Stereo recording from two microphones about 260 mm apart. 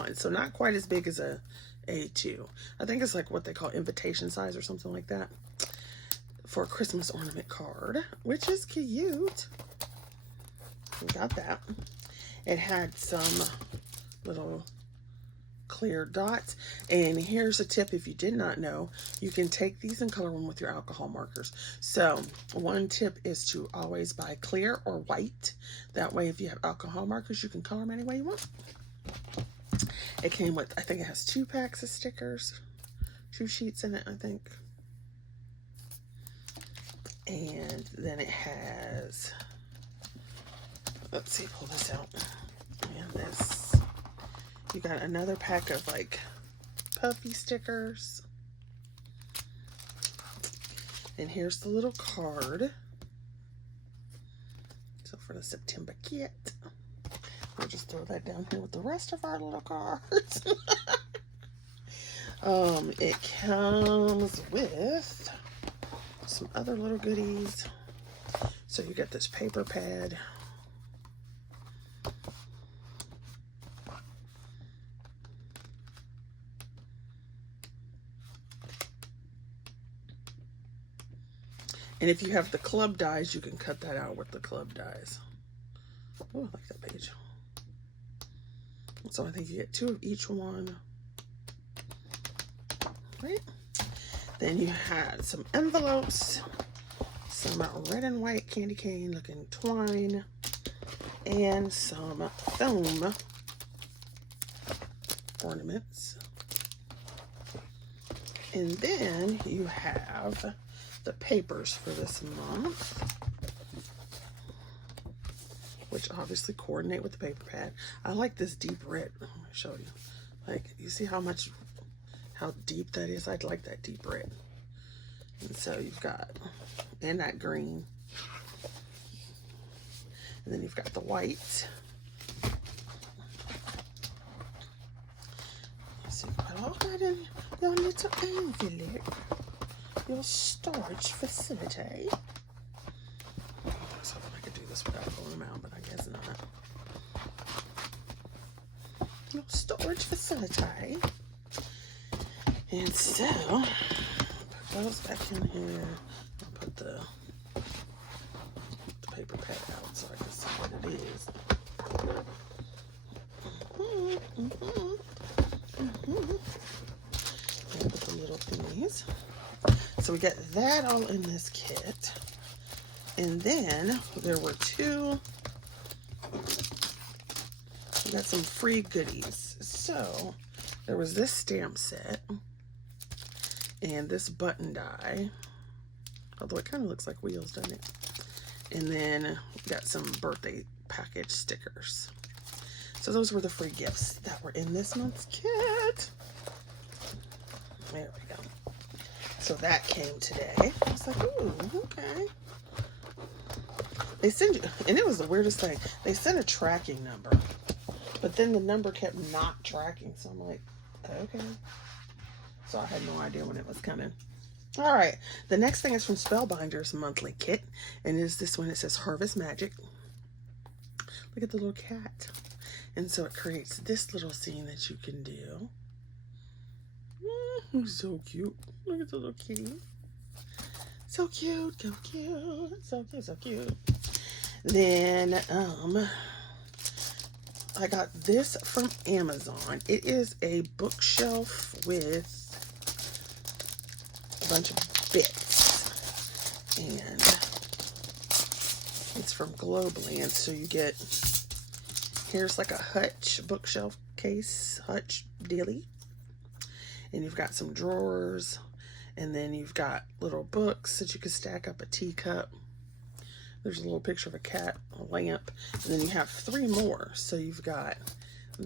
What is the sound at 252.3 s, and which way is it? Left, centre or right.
Speech, centre.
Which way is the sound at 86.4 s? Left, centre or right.
Centre.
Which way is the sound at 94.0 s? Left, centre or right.
Centre.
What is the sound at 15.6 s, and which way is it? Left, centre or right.
Speech, centre.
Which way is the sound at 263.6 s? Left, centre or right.
Centre.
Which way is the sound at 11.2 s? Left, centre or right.
Centre.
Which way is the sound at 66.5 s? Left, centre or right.
Centre.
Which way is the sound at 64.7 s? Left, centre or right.
Centre.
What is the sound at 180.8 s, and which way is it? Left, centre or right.
Speech, centre.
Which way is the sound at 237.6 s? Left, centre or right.
Centre.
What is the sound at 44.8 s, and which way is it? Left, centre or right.
Speech, centre.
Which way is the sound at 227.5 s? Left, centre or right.
Centre.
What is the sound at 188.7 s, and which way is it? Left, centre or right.
Speech, centre.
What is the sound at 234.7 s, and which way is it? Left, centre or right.
Speech, centre.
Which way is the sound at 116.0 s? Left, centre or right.
Centre.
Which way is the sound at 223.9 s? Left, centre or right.
Centre.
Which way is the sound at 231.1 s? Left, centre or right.
Centre.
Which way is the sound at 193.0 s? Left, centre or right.
Centre.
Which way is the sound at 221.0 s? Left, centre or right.
Centre.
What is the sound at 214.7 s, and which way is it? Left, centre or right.
Speech, centre.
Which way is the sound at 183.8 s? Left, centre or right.
Centre.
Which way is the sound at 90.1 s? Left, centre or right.
Centre.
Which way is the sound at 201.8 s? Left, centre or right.
Centre.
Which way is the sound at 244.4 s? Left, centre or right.
Centre.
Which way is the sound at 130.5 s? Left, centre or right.
Centre.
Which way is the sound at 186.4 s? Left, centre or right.
Centre.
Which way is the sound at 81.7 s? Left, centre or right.
Centre.